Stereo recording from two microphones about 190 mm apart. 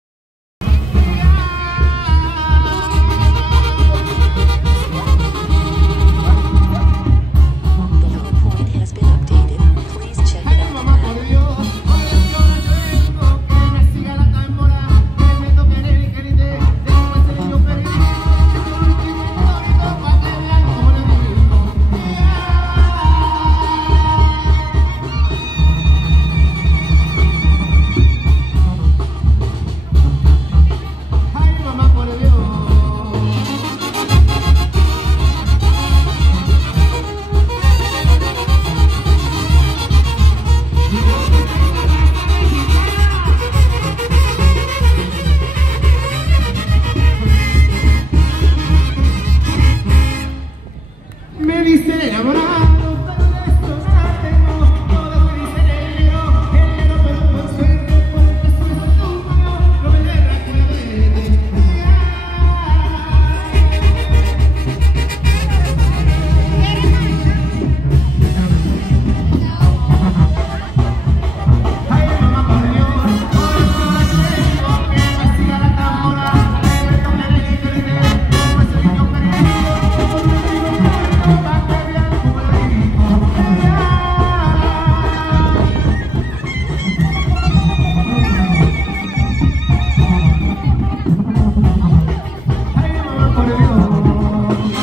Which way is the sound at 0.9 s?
30° right (ahead or behind).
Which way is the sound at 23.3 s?
20° right (ahead or behind).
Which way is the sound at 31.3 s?
25° right (ahead or behind).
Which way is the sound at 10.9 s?
25° right (ahead or behind).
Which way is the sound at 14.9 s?
20° right (ahead or behind).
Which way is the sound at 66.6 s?
50° left (ahead or behind).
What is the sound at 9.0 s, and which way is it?
Music, 25° right (ahead or behind).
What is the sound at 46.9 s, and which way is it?
Music, 45° right (ahead or behind).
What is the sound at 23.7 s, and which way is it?
Music, 25° right (ahead or behind).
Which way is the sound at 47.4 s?
45° right (ahead or behind).